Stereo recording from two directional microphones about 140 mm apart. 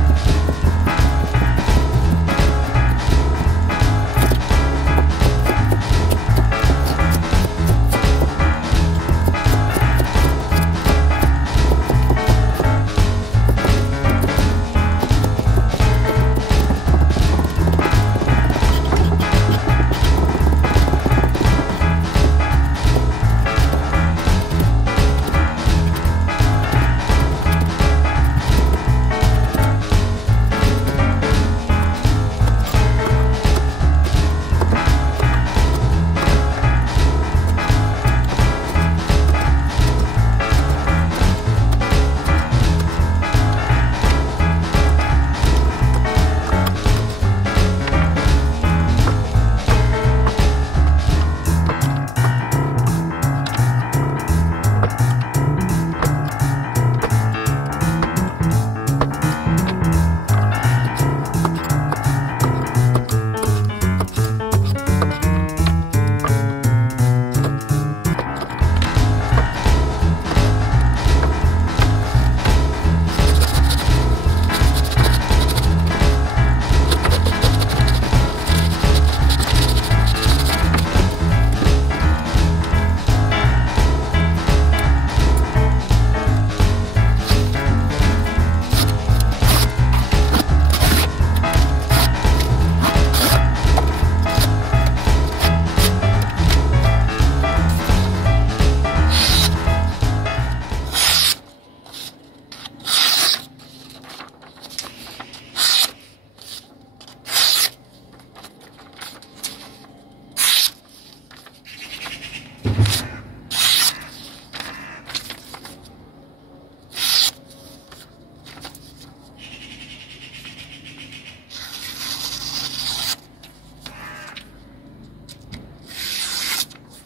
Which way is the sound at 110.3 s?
10° left (ahead or behind).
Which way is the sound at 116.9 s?
10° left (ahead or behind).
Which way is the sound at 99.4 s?
Centre (ahead or behind).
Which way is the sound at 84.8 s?
Centre (ahead or behind).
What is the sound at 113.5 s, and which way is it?
Rub, 15° left (ahead or behind).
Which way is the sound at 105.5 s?
15° left (ahead or behind).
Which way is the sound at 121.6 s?
15° left (ahead or behind).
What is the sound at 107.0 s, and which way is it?
Rub, 15° left (ahead or behind).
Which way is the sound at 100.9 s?
15° left (ahead or behind).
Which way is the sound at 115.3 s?
10° left (ahead or behind).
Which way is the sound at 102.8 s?
15° left (ahead or behind).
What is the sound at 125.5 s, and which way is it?
Rub, 15° left (ahead or behind).